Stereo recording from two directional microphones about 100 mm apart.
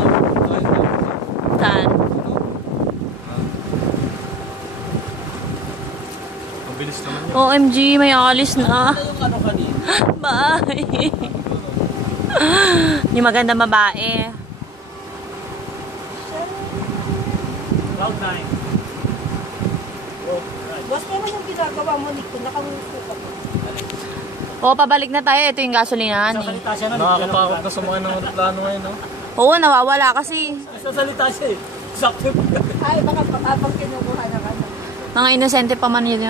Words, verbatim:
Saan? Mabilis naman yun. O M G, may alis na. Bye. Yung maganda babae. Cloud nine. Boss, paano yung ginagawa mo, Nico? Nakamuso ka po. O, pabalik na tayo. Ito yung gasolinahan eh. Nakakatakot na sa mga plano ngayon, no? Oo, nawawala kasi. Sasalita siya eh. Sakit. Ay, baka pag kinukuha na ka na. Mga inosente pa man yun.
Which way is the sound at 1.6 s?
5° right (ahead or behind).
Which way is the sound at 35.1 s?
40° right (ahead or behind).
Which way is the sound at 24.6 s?
20° right (ahead or behind).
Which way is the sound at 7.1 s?
20° right (ahead or behind).